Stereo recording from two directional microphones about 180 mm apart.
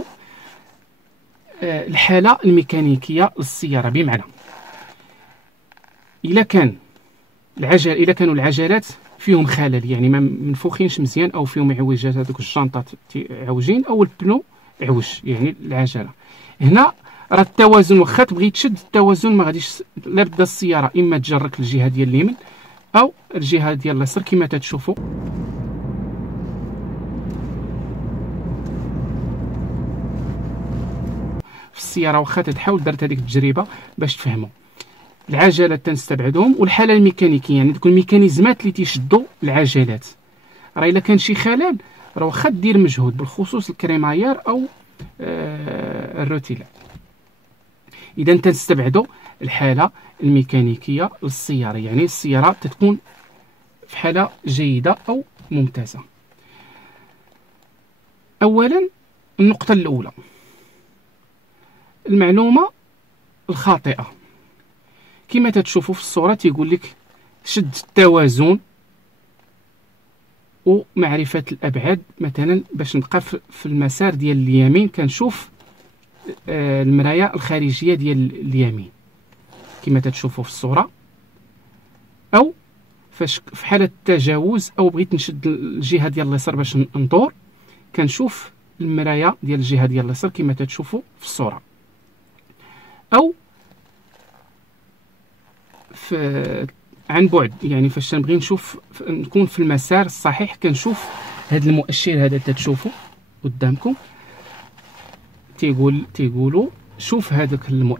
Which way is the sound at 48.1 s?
35° right (ahead or behind).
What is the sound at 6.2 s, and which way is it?
Speech, 35° right (ahead or behind).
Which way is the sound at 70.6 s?
35° right (ahead or behind).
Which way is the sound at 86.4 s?
35° right (ahead or behind).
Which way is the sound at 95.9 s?
35° right (ahead or behind).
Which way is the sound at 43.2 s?
30° right (ahead or behind).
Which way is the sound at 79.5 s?
25° right (ahead or behind).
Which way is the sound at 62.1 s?
35° right (ahead or behind).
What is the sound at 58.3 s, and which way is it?
Speech, 35° right (ahead or behind).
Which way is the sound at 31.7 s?
35° right (ahead or behind).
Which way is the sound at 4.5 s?
15° right (ahead or behind).